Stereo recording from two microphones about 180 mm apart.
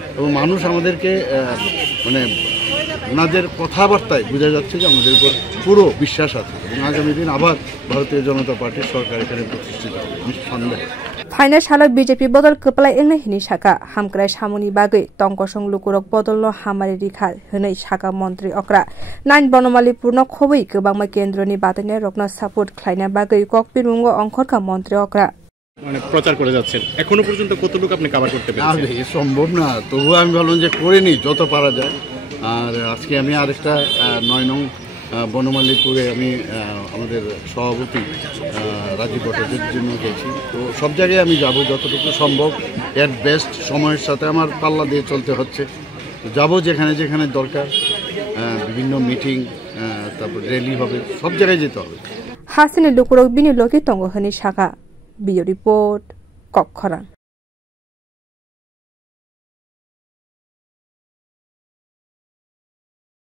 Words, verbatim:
এবং মানুষ আমাদেরকে মানে ওনাদের কথাবার্তায় বোঝা যাচ্ছে যে আমাদের উপর পুরো বিশ্বাস আছে এবং আগামী দিন আবার ভারতীয় জনতা পার্টির সরকার এখানে প্রতিষ্ঠিত হবে নিঃসন্দেহে। ফাইনা সালক বিজেপি বদল কপালাই এংনা হিনি শাখা হামক্রাই সামুনি বাগৈ টংকসং লুকুরক বদলनो हामारि रिखा हनै शाखा मन्त्री अक्रा नाइन बनमालीपुरन खबै गोबांमा केन्द्रनि बातैनो रकना सापोर्ट ख्लायना बागै ककपिरुंग अंखरका मन्त्री अक्रा মানে প্রচার করে যাচ্ছেন এখনো পর্যন্ত কতটুকু আপনি কভার করতে পেরেছেন? আরে সম্ভব না, তবু আমি বললাম যে করে নি যত পারা যায়। আর আজকে আমি আরেকটা নয় নং বনমালীপুরে আমি আমাদের সভাপতি রাজীব ভট্টাচার্যের জন্য গেছি। তো সব জায়গায় আমি যাব যতটুকু সম্ভব, এট বেস্ট সময়ের সাথে আমার পাল্লা দিয়ে চলতে হচ্ছে। যাব যেখানে যেখানে দরকার, বিভিন্ন মিটিং তারপর র্যালি হবে, সব জায়গায় যেতে হবে। হাসিনে লুকুরক বিনি লোকে তঙ্গহানি শাখা বিও রিপোর্ট কক্ষরা।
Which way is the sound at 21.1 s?
10° right (ahead or behind).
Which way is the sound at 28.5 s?
30° left (ahead or behind).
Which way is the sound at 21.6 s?
Centre (ahead or behind).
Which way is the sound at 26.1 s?
45° right (ahead or behind).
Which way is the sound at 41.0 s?
35° left (ahead or behind).